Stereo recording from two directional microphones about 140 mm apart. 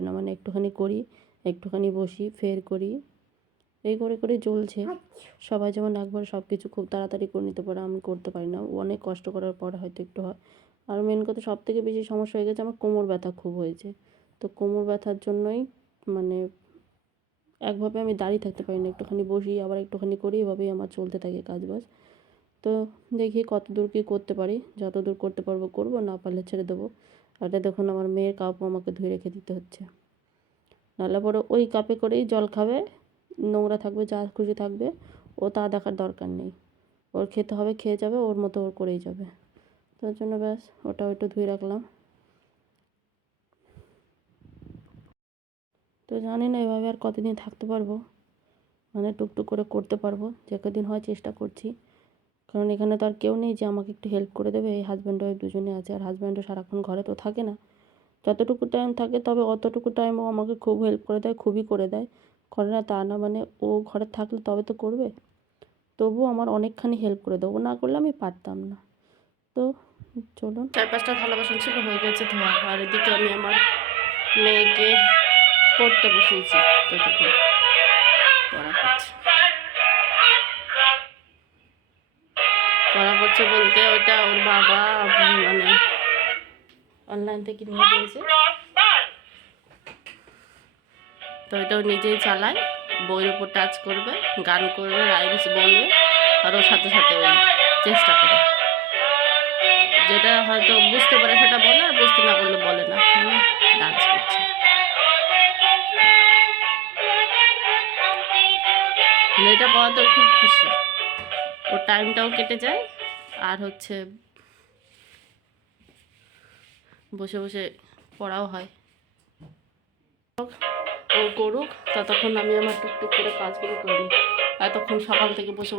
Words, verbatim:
মানে একটুখানি করি, একটুখানি বসি, ফের করি, এই করে করে চলছে। সবাই যেমন একবার সব কিছু খুব তাড়াতাড়ি করে নিতে পারে, আমি করতে পারি না, অনেক কষ্ট করার পর হয়তো একটু হয়। আর মেন কথা সব থেকে বেশি সমস্যা হয়ে গেছে আমার কোমর ব্যথা খুব হয়েছে, তো কোমর ব্যথার জন্যই মানে একভাবে আমি দাঁড়িয়ে থাকতে পারি না, একটুখানি বসি আবার একটুখানি করি, এভাবেই আমার চলতে থাকে কাজবাজ। তো দেখি কত দূর কী করতে পারি, যত দূর করতে পারবো করবো, না পারলে ছেড়ে দেবো। আর এটা দেখুন আমার মেয়ের কাপও আমাকে ধুয়ে রেখে দিতে হচ্ছে, নাহলে পরে ওই কাপে করেই জল খাবে, নোংরা থাকবে যা খুশি থাকবে, ও তা দেখার দরকার নেই, ওর খেতে হবে খেয়ে যাবে, ওর মতো ওর করেই যাবে। তার জন্য ব্যাস ওটাও একটু ধুয়ে রাখলাম। তো জানি না এভাবে আর কতদিন থাকতে পারবো, মানে টুকটুক করে করতে পারবো, যে কদিন হয় চেষ্টা করছি। কারণ এখানে তো আর কেউ নেই যে আমাকে একটু হেল্প করে দেবে, এই হাজব্যান্ড ওয়াইফ দুজনে আছে, আর হাজব্যান্ডও সারাক্ষণ ঘরে তো থাকে না, যতটুকু টাইম থাকে তবে অতটুকু টাইমও আমাকে খুব হেল্প করে দেয়, খুবই করে দেয়, করে না তা না, মানে ও ঘরে থাকলে তবে তো করবে, তবুও আমার অনেকখানি হেল্প করে দেবো, না করলে আমি পারতাম না। তো চলুন, চার পাঁচটা থালা বাসন ছিল হয়ে গেছে ধোয়া, আর এদিকে আমি আমার মেয়েকে পড়তে বসিয়েছি, তো দেখুন পড়া করছে, পড়া করছে বলতে ওইটা ওর বাবা মানে অনলাইন থেকে নিয়ে দিয়েছে, তো এটাও নিজেই চালায়, বইয়ের উপর টাচ করবে, গান করবে, রাইমস বলবে, আর ওর সাথে সাথে ওই চেষ্টা করে, যেটা হয়তো বুঝতে পারে সেটা বলে, আর বুঝতে না করলে বলে না, ডান্স করছে। মেয়েটা পাওয়াতেও খুব খুশি, ওর টাইমটাও কেটে যায়, আর হচ্ছে বসে বসে পড়াও হয়। ও করুক, ততক্ষণ আমি আমার টুকটুক করে কাজগুলো করি, এতক্ষণ সকাল থেকে বসে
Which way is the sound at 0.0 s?
25° right (ahead or behind).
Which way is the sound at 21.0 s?
30° right (ahead or behind).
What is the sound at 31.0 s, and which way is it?
Speech, 30° right (ahead or behind).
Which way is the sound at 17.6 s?
30° right (ahead or behind).